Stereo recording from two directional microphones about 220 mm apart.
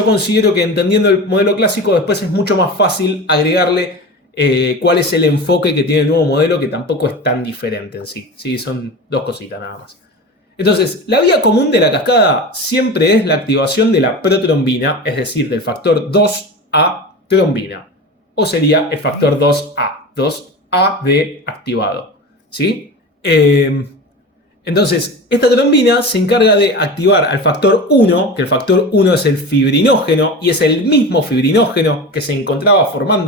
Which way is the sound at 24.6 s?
50° left (ahead or behind).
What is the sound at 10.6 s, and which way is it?
A man's voice, 50° left (ahead or behind).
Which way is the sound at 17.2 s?
50° left (ahead or behind).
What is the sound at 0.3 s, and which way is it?
A man's voice, 45° left (ahead or behind).